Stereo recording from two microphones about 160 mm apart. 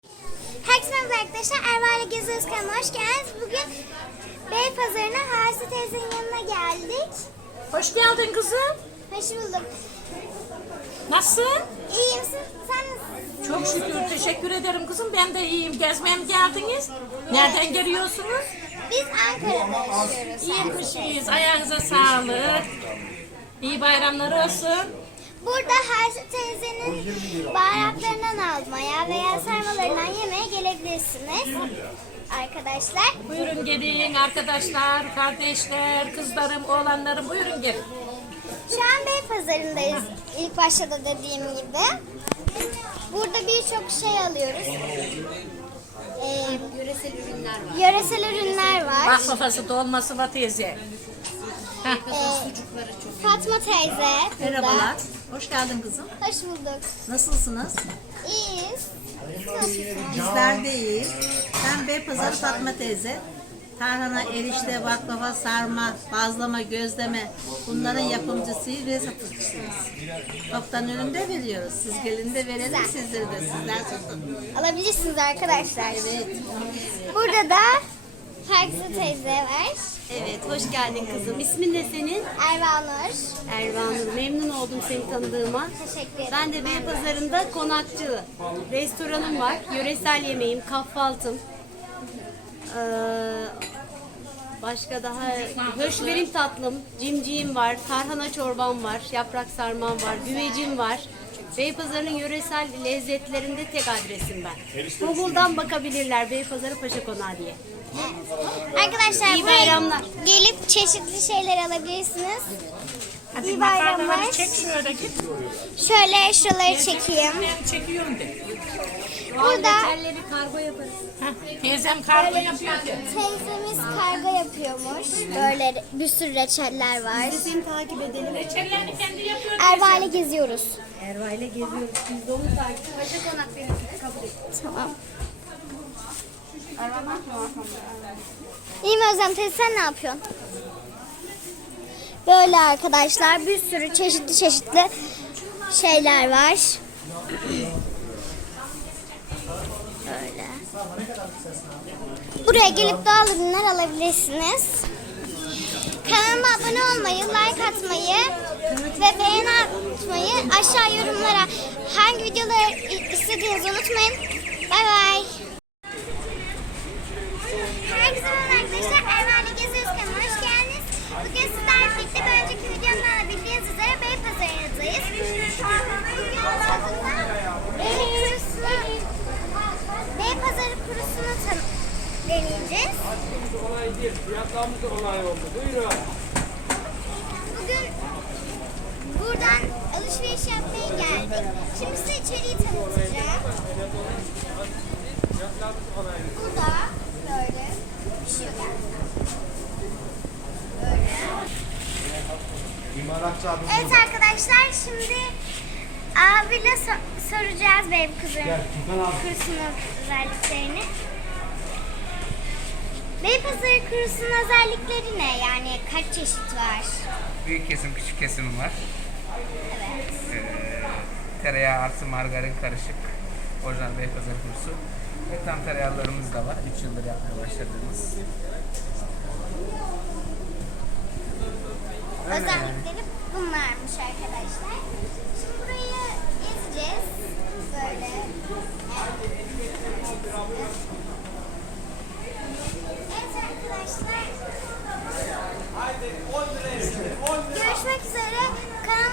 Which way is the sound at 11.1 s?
35° left (ahead or behind).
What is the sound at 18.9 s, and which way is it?
A child's voice, 25° right (ahead or behind).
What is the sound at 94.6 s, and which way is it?
A woman's voice, 10° left (ahead or behind).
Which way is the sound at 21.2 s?
40° left (ahead or behind).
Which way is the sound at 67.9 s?
5° left (ahead or behind).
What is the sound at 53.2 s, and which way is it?
A child's voice, 35° right (ahead or behind).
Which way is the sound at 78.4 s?
35° right (ahead or behind).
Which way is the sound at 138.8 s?
Centre (ahead or behind).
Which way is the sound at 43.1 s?
15° right (ahead or behind).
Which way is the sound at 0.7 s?
Centre (ahead or behind).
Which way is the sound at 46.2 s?
20° right (ahead or behind).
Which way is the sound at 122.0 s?
50° right (ahead or behind).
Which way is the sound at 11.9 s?
15° right (ahead or behind).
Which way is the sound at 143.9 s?
25° left (ahead or behind).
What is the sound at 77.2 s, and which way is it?
A child's voice, 10° right (ahead or behind).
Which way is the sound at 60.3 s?
15° left (ahead or behind).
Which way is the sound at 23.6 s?
40° left (ahead or behind).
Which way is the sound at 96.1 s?
5° left (ahead or behind).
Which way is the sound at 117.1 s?
15° left (ahead or behind).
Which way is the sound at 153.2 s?
20° left (ahead or behind).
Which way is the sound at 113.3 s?
5° left (ahead or behind).